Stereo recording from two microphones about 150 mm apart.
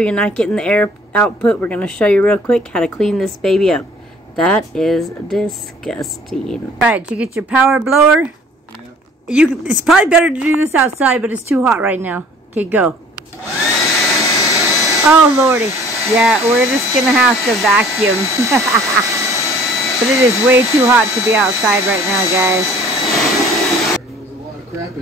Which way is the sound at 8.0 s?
15° right (ahead or behind).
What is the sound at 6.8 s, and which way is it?
A woman's voice, 10° right (ahead or behind).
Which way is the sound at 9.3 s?
10° right (ahead or behind).